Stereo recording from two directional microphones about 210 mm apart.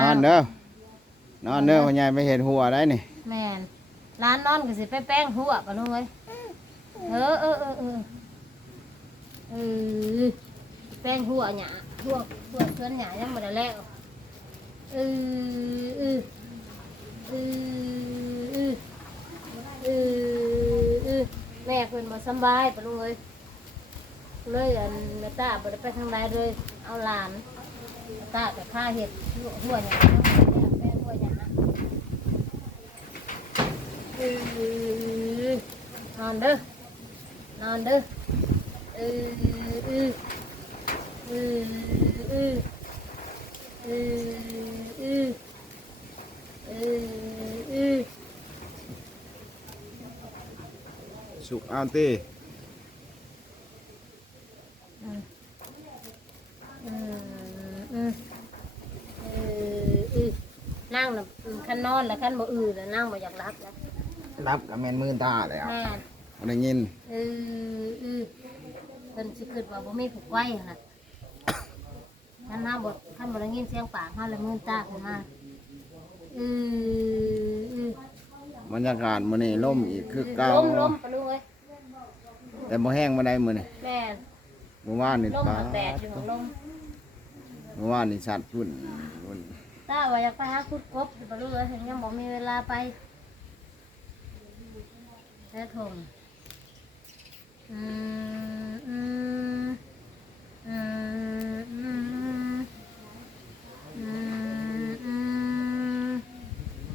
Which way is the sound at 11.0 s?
20° right (ahead or behind).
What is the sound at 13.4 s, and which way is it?
A man's voice, 5° right (ahead or behind).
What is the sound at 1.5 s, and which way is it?
A man's voice, centre (ahead or behind).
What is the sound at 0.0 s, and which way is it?
A man's voice, 5° right (ahead or behind).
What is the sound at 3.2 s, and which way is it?
A woman's voice, 15° right (ahead or behind).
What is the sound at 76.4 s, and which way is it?
Speech, centre (ahead or behind).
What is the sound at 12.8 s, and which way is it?
A woman's voice, 15° right (ahead or behind).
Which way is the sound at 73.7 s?
10° right (ahead or behind).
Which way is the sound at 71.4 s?
Centre (ahead or behind).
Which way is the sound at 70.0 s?
Centre (ahead or behind).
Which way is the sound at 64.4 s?
20° right (ahead or behind).